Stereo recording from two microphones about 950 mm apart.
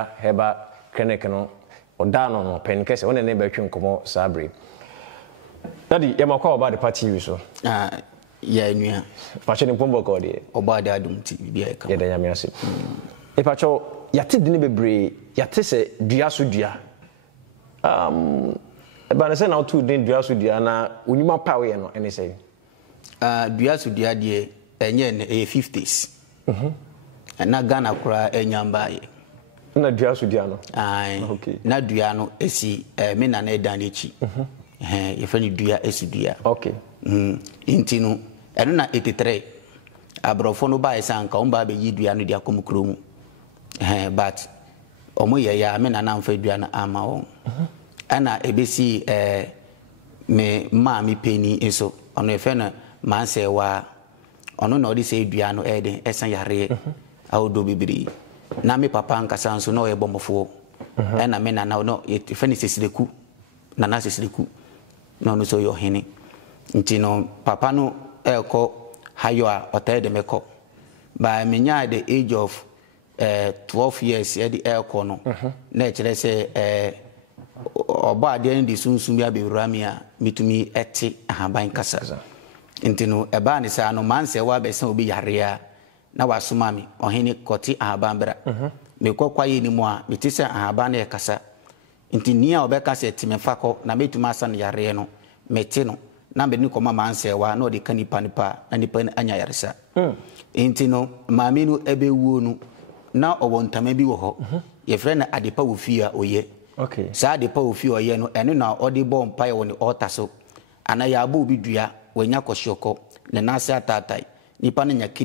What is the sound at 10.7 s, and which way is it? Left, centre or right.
Speech, left.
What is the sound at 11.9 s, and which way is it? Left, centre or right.
A man's voice, right.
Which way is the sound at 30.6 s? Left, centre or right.
Left.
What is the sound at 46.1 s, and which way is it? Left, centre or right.
Speech, left.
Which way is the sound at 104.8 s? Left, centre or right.
Left.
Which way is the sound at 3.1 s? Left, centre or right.
Right.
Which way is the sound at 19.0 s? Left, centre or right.
Right.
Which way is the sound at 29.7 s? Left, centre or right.
Right.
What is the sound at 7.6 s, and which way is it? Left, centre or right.
Speech, left.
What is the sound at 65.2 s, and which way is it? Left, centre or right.
Speech, left.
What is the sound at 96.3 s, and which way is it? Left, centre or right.
Speech, left.